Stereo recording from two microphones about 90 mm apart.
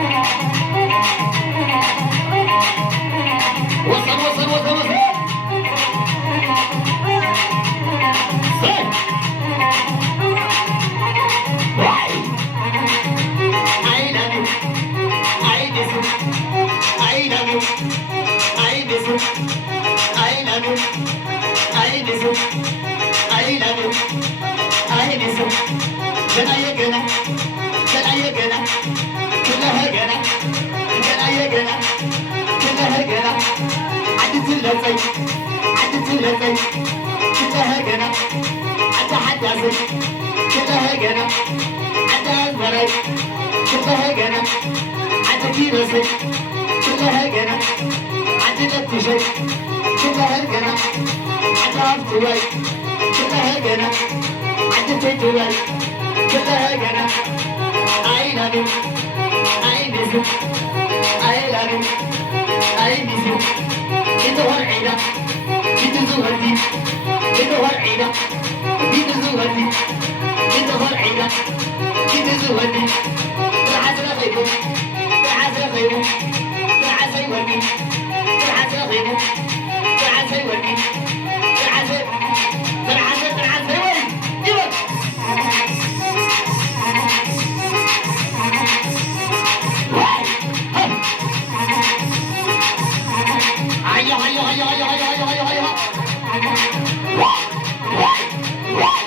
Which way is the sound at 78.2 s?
20° left (ahead or behind).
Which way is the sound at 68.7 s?
20° left (ahead or behind).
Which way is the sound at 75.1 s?
20° left (ahead or behind).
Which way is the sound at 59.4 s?
20° left (ahead or behind).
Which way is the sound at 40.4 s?
25° left (ahead or behind).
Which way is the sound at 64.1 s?
20° left (ahead or behind).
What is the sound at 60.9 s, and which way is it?
Music, 20° left (ahead or behind).